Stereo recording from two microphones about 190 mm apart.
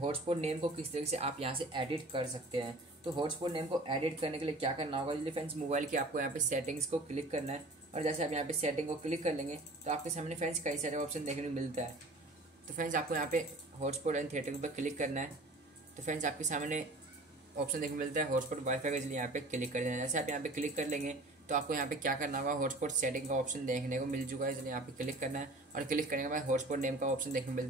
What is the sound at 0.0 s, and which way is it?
Speech, 30° right (ahead or behind).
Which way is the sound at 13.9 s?
40° right (ahead or behind).